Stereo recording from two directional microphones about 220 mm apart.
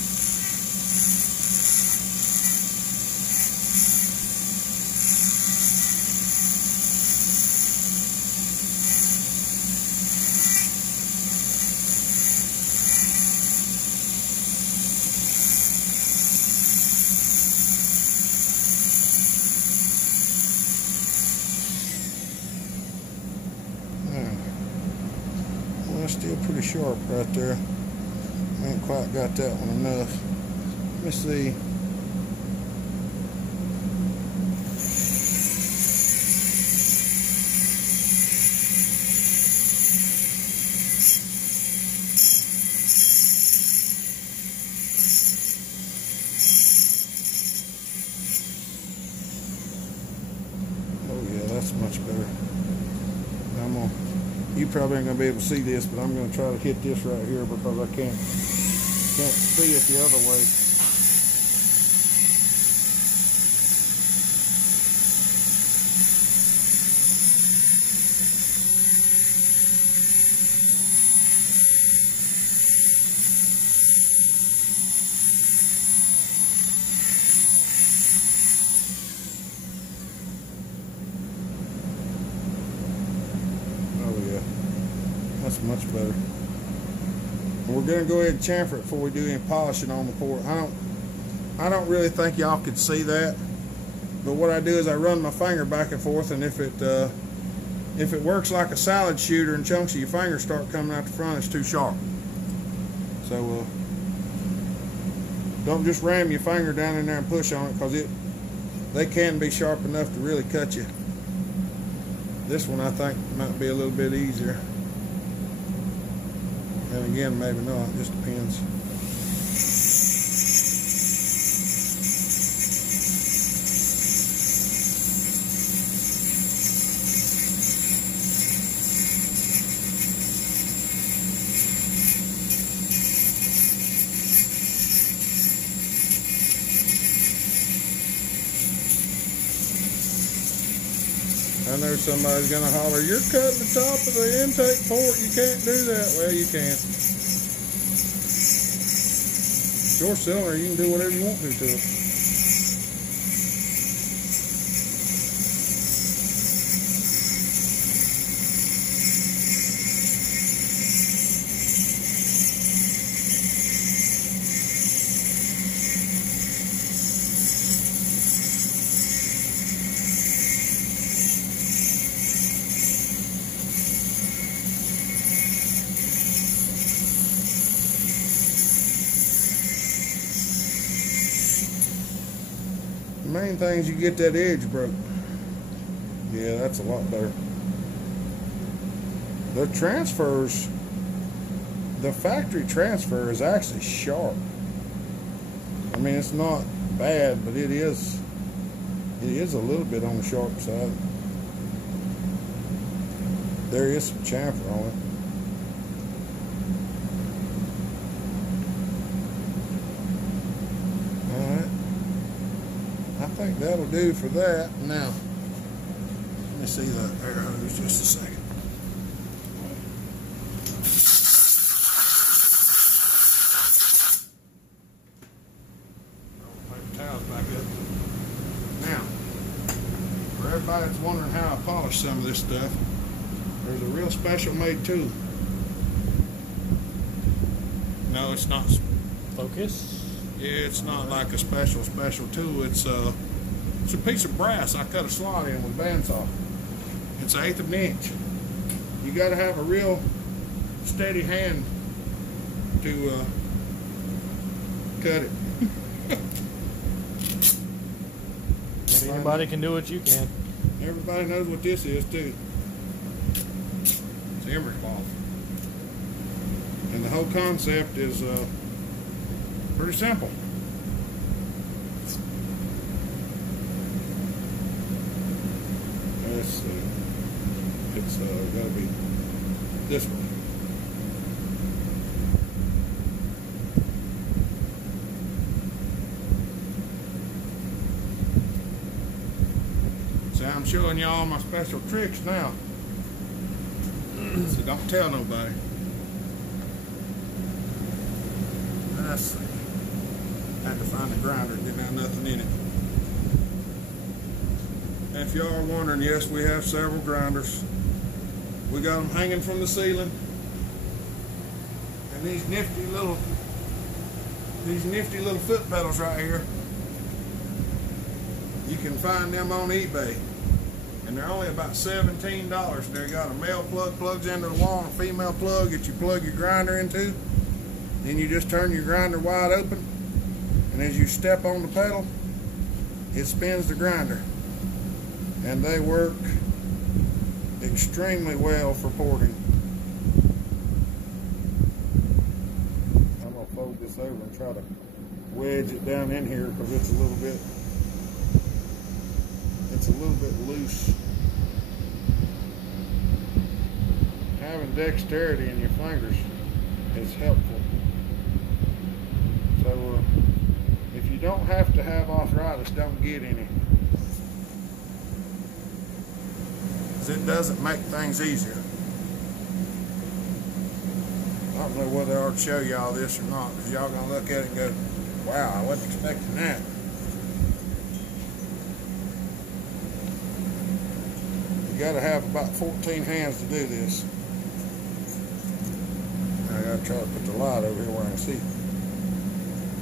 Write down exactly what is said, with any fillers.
Still pretty sharp right there. I ain't quite got that one enough. Let me see. Oh yeah, that's much better. I'm gonna You probably ain't gonna be able to see this, but I'm gonna try to hit this right here because I can't can't see it the other way. That's much better. And we're gonna go ahead and chamfer it before we do any polishing on the port. I don't I don't really think y'all could see that, but what I do is I run my finger back and forth, and if it uh, if it works like a salad shooter and chunks of your fingers start coming out the front, it's too sharp. So uh, don't just ram your finger down in there and push on it, because it they can be sharp enough to really cut you. This one I think might be a little bit easier. And again, maybe not, it just depends. I know somebody's gonna holler, "You're cutting the top of the intake port, you can't do that." Well, you can. Short cylinder, you can do whatever you want to to it. The main thing is you get that edge broke. Yeah, that's a lot better. The transfers, the factory transfer is actually sharp. I mean, it's not bad, but it is, it is a little bit on the sharp side. There is some chamfer on it. Alright. I think that'll do for that. Now, let me see that air hose just a second. Everybody's wondering how I polish some of this stuff. There's a real special made tool. No, it's not focus. Yeah, it's not like a special special tool. It's a it's a piece of brass I cut a slot in with bandsaw. It's an eighth of an inch. You got to have a real steady hand to uh, cut it. Anybody can do what you can. Everybody knows what this is too. It's emery cloth. And the whole concept is uh, pretty simple. Let's see. It's uh, got to be this one. I'm showing y'all my special tricks now. So don't tell nobody. Let's see. I had to find the grinder, didn't have nothing in it. And if y'all are wondering, yes, we have several grinders. We got them hanging from the ceiling. And these nifty little these nifty little foot pedals right here. You can find them on eBay. And they're only about seventeen dollars. They got a male plug, plugs into the wall, and a female plug that you plug your grinder into. Then you just turn your grinder wide open, and as you step on the pedal, it spins the grinder. And they work extremely well for porting. I'm gonna fold this over and try to wedge it down in here because it's a little bit It's a little bit loose. Having dexterity in your fingers is helpful. So uh, if you don't have to have arthritis, don't get any. Because it doesn't make things easier. I don't know whether I ought to show y'all this or not, because y'all gonna look at it and go, wow, I wasn't expecting that. You got to have about fourteen hands to do this. I got to try to put the light over here where I can see.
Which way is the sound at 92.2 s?
15° right (ahead or behind).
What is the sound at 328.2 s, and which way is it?
Speech, 15° left (ahead or behind).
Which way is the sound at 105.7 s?
10° right (ahead or behind).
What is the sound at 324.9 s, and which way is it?
Speech, 5° left (ahead or behind).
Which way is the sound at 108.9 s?
10° right (ahead or behind).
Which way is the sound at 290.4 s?
30° left (ahead or behind).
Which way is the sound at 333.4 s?
15° left (ahead or behind).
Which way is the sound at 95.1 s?
10° right (ahead or behind).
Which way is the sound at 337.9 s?
10° left (ahead or behind).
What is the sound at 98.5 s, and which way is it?
Speech, 5° right (ahead or behind).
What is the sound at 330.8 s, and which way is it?
Speech, 10° left (ahead or behind).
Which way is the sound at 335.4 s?
10° left (ahead or behind).